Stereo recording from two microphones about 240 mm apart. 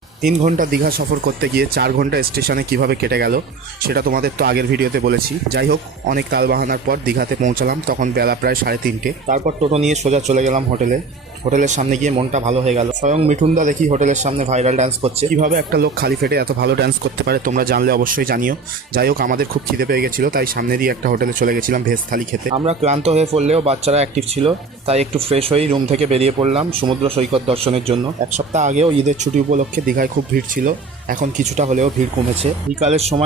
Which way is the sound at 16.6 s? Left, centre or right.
Right.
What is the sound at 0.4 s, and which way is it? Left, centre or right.
Speech, right.